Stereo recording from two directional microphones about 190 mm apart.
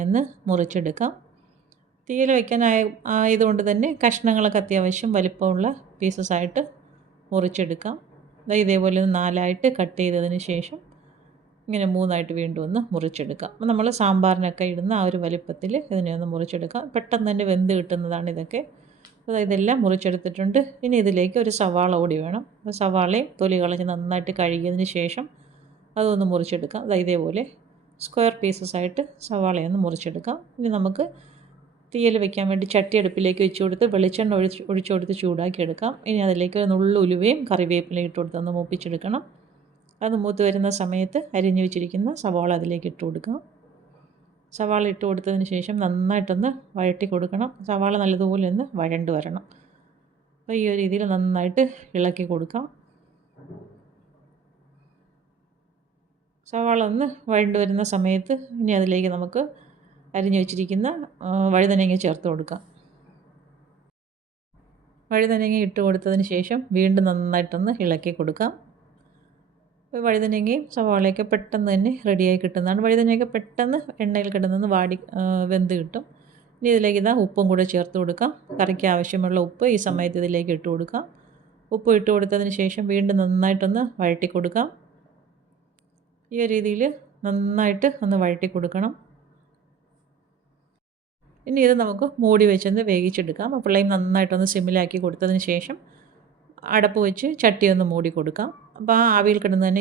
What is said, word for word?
എന്ന് മുറിച്ചെടുക്കാം. തീയിൽ വയ്ക്കാനായ ആയതുകൊണ്ട് തന്നെ കഷ്ണങ്ങളൊക്കെ അത്യാവശ്യം വലിപ്പമുള്ള പീസസായിട്ട് മുറിച്ചെടുക്കാം. ഇതേപോലെ നാലായിട്ട് കട്ട് ചെയ്തതിന് ശേഷം ഇങ്ങനെ മൂന്നായിട്ട് വീണ്ടും ഒന്ന് മുറിച്ചെടുക്കാം. അപ്പോൾ നമ്മൾ സാമ്പാറിനൊക്കെ ഇടുന്ന ആ ഒരു വലിപ്പത്തിൽ ഇതിനെ ഒന്ന് മുറിച്ചെടുക്കാം. പെട്ടെന്ന് തന്നെ വെന്ത് കിട്ടുന്നതാണ് ഇതൊക്കെ. അപ്പോൾ ഇതെല്ലാം മുറിച്ചെടുത്തിട്ടുണ്ട്. ഇനി ഇതിലേക്ക് ഒരു സവാള കൂടി വേണം. അപ്പോൾ സവാളയും തൊലി കളഞ്ഞ് നന്നായിട്ട് കഴുകിയതിന് ശേഷം അതൊന്ന് മുറിച്ചെടുക്കാം. ഇതേപോലെ സ്ക്വയർ പീസസായിട്ട് സവാളയൊന്ന് മുറിച്ചെടുക്കാം. ഇനി നമുക്ക് തീയിൽ വെക്കാൻ വേണ്ടി ചട്ടി അടുപ്പിലേക്ക് വെച്ച് കൊടുത്ത് വെളിച്ചെണ്ണ ഒഴിച്ച് ഒഴിച്ചു കൊടുത്ത് ചൂടാക്കി എടുക്കാം. ഇനി അതിലേക്ക് ഒരു നുള്ളു ഉലുവയും കറിവേപ്പിലയും ഇട്ട് കൊടുത്ത് ഒന്ന് മൂപ്പിച്ചെടുക്കണം. അത് മൂത്ത് വരുന്ന സമയത്ത് അരിഞ്ഞു വെച്ചിരിക്കുന്ന സവാള അതിലേക്ക് ഇട്ട് കൊടുക്കാം. സവാള ഇട്ട് കൊടുത്തതിന് ശേഷം നന്നായിട്ടൊന്ന് വഴറ്റി കൊടുക്കണം. സവാള നല്ലതുപോലെ ഒന്ന് വഴണ്ട് വരണം. അപ്പോൾ ഈ ഒരു രീതിയിൽ നന്നായിട്ട് ഇളക്കി കൊടുക്കാം. സവാള ഒന്ന് വഴണ്ട് വരുന്ന സമയത്ത് ഇനി അതിലേക്ക് നമുക്ക് അരിഞ്ഞു വെച്ചിരിക്കുന്ന വഴുതനങ്ങ ചേർത്ത് കൊടുക്കാം. വഴുതനങ്ങ ഇട്ട് കൊടുത്തതിന് ശേഷം വീണ്ടും നന്നായിട്ടൊന്ന് ഇളക്കി കൊടുക്കാം. വഴുതനങ്ങയും സവാളയൊക്കെ പെട്ടെന്ന് തന്നെ റെഡിയായി കിട്ടുന്നതാണ്. വഴുതനങ്ങയൊക്കെ പെട്ടെന്ന് എണ്ണയിൽ കിടന്ന് വാടി വെന്ത് കിട്ടും. ഇനി ഇതിലേക്ക് ഇതാ ഉപ്പും കൂടെ ചേർത്ത് കൊടുക്കാം. കറിക്ക് ആവശ്യമുള്ള ഉപ്പ് ഈ സമയത്ത് ഇതിലേക്ക് ഇട്ട് കൊടുക്കാം. ഉപ്പ് ഇട്ട് കൊടുത്തതിന് ശേഷം വീണ്ടും നന്നായിട്ടൊന്ന് വഴറ്റി കൊടുക്കാം. ഈ ഒരു രീതിയിൽ നന്നായിട്ട് ഒന്ന് വഴറ്റി കൊടുക്കണം. ഇനി ഇത് നമുക്ക് മൂടി വെച്ചൊന്ന് വേവിച്ചെടുക്കാം. അപ്പോൾ ഫ്ലെയിം നന്നായിട്ടൊന്ന് സിമ്മിലാക്കി കൊടുത്തതിന് ശേഷം അടപ്പ് വെച്ച് ചട്ടി ഒന്ന് മൂടി കൊടുക്കാം. അപ്പോൾ ആ ആവിയിൽ കിടന്ന് തന്നെ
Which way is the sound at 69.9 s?
45° right (ahead or behind).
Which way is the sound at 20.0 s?
40° right (ahead or behind).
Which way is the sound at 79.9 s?
45° right (ahead or behind).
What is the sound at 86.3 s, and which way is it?
Speech, 40° right (ahead or behind).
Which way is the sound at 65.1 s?
50° right (ahead or behind).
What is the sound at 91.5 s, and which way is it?
Speech, 45° right (ahead or behind).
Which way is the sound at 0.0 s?
40° right (ahead or behind).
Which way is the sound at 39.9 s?
35° right (ahead or behind).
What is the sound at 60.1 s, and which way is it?
A woman's voice, 40° right (ahead or behind).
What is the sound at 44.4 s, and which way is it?
Speech, 40° right (ahead or behind).